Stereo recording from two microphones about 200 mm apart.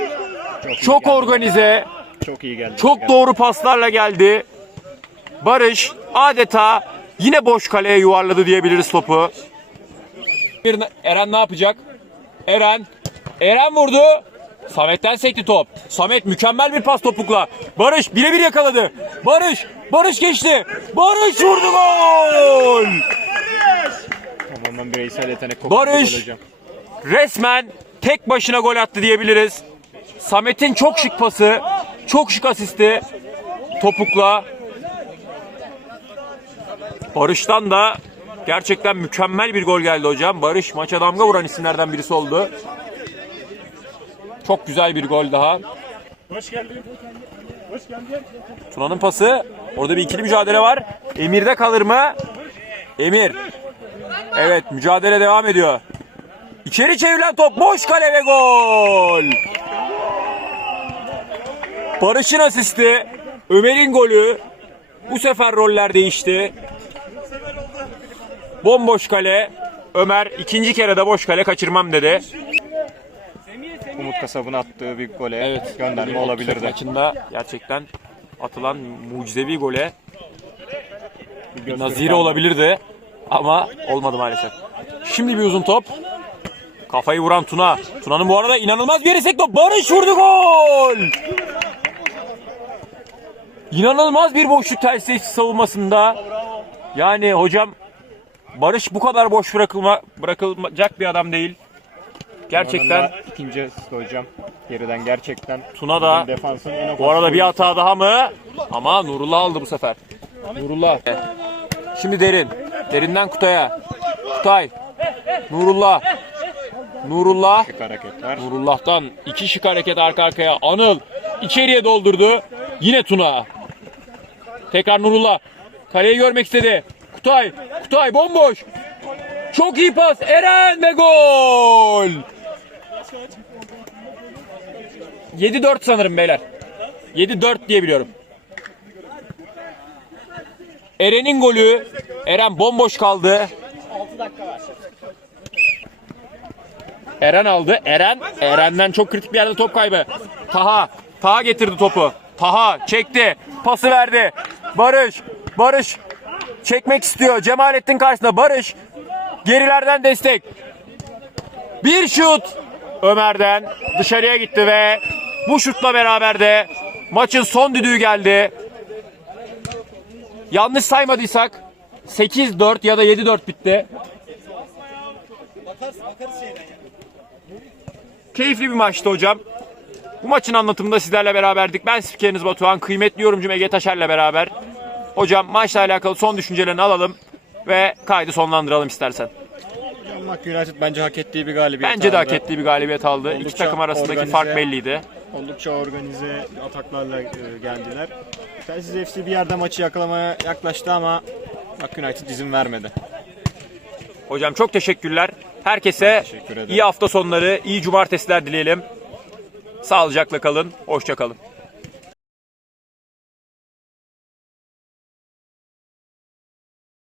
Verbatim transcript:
Çok organize. Çok iyi geldi. Çok doğru paslarla geldi. Barış adeta yine boş kaleye yuvarladı diyebiliriz topu. Eren ne yapacak? Eren. Eren vurdu. Samet'ten sekti top. Samet mükemmel bir pas topukla. Barış birebir yakaladı. Barış. Barış geçti. Barış vurdu, gol. Tamamen bireysel yetenek. Barış resmen tek başına gol attı diyebiliriz. Samet'in çok şık pası. Çok şık asisti. Topukla. Barış'tan da gerçekten mükemmel bir gol geldi hocam. Barış maça damga vuran isimlerden birisi oldu. Çok güzel bir gol daha. Hoş geldin. Hoş geldin. Tuna'nın pası. Orada bir ikili mücadele var. Emir'de kalır mı? Emir. Evet, mücadele devam ediyor. İçeri çevrilen top boş kale ve gol. Barış'ın asisti. Ömer'in golü. Bu sefer roller değişti. Bomboş kale. Ömer ikinci kere de boş kale kaçırmam dedi. Umut Kasab'ın attığı bir gole evet, gönderme olabilirdi. Maçında gerçekten atılan mucizevi gole bir nazire olabilirdi ama olmadı maalesef. Şimdi bir uzun top. Kafayı vuran Tuna. Tuna'nın bu arada inanılmaz bir yeri sekti. Barış vurdu, gol. İnanılmaz bir boşluk tersiyesi savunmasında. Yani hocam Barış bu kadar boş bırakılma, bırakılacak bir adam değil. Gerçekten ikinci asist hocam. Geriden gerçekten Tuna da bu arada bir hata daha mı? Ama Nurullah aldı bu sefer. Nurullah. Şimdi Derin. Derinden Kutay'a. Kutay. Nurullah. Nurullah. Nurullah'tan iki şık hareket arka arkaya. Anıl içeriye doldurdu. Yine Tuna. Tekrar Nurullah. Kaleyi görmek istedi. Kutay. Kutay bomboş. Çok iyi pas. Eren ve gol. yedi dört sanırım beyler. yedi dört diye biliyorum. Eren'in golü. Eren bomboş kaldı. Eren aldı. Eren. Eren'den çok kritik bir yerde top kaybı. Taha. Taha getirdi topu. Taha çekti. Pası verdi. Barış. Barış. Çekmek istiyor. Cemalettin karşısında Barış. Gerilerden destek. Bir şut. Ömer'den dışarıya gitti ve bu şutla beraber de maçın son düdüğü geldi. Yanlış saymadıysak sekiz dört ya da yedi dört bitti. Keyifli bir maçtı hocam. Bu maçın anlatımında sizlerle beraberdik. Ben spikeriniz Batuhan. Kıymetli yorumcum Ege Taşer'le beraber. Hocam maçla alakalı son düşüncelerini alalım ve kaydı sonlandıralım istersen. Manchester United bence hak ettiği bir galibiyet Bence aldı. de hak ettiği bir galibiyet aldı. Oldukça İki takım arasındaki organize, fark belliydi. Oldukça organize ataklarla geldiler. Telsiz F C bir yerde maçı yakalamaya yaklaştı ama Manchester United izin vermedi. Hocam çok teşekkürler. Herkese teşekkür iyi hafta sonları, iyi cumartesiler dileyelim. Sağlıcakla kalın, hoşça kalın.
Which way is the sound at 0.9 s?
25° right (ahead or behind).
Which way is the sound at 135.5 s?
55° left (ahead or behind).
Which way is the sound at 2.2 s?
50° right (ahead or behind).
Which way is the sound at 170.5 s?
5° left (ahead or behind).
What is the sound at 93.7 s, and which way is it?
Speech, 25° right (ahead or behind).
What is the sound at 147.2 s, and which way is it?
A man's voice, 45° left (ahead or behind).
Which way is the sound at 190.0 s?
70° right (ahead or behind).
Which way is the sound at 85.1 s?
15° left (ahead or behind).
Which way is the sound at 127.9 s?
50° left (ahead or behind).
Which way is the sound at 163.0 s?
10° right (ahead or behind).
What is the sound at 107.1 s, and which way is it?
Speech, 15° right (ahead or behind).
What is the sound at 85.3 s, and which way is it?
Speech, 25° left (ahead or behind).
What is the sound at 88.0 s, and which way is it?
Speech, 15° right (ahead or behind).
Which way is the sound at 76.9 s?
20° left (ahead or behind).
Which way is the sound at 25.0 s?
50° right (ahead or behind).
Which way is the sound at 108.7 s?
Centre (ahead or behind).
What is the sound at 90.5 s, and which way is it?
Speech, 20° right (ahead or behind).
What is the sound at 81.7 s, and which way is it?
A man's voice, 25° right (ahead or behind).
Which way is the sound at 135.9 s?
40° left (ahead or behind).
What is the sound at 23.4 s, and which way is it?
Run, 45° left (ahead or behind).